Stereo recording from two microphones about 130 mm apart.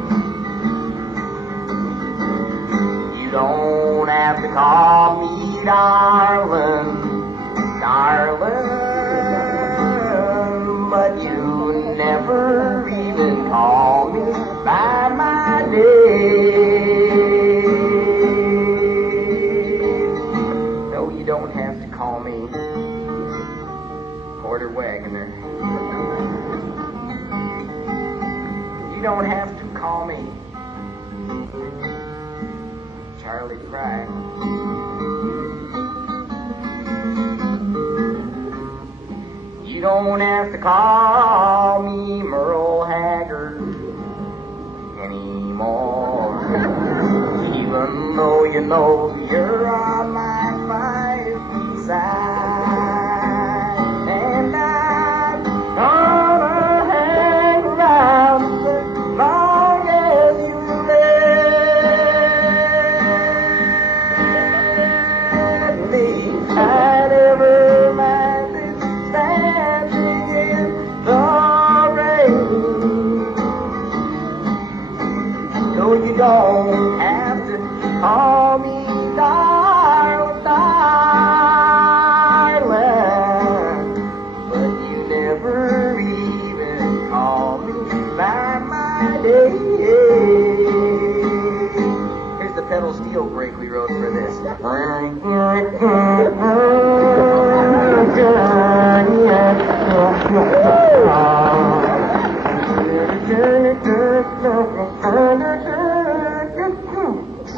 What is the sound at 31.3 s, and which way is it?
Music, 35° right (ahead or behind).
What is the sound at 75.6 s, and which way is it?
Music, 30° right (ahead or behind).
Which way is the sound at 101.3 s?
30° right (ahead or behind).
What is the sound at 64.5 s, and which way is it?
Music, 35° right (ahead or behind).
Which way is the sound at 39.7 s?
30° right (ahead or behind).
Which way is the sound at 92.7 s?
25° right (ahead or behind).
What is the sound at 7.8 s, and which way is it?
Music, 25° right (ahead or behind).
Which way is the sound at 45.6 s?
30° right (ahead or behind).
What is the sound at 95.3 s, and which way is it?
Music, 30° right (ahead or behind).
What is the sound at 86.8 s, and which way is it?
Music, 30° right (ahead or behind).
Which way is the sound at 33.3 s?
30° right (ahead or behind).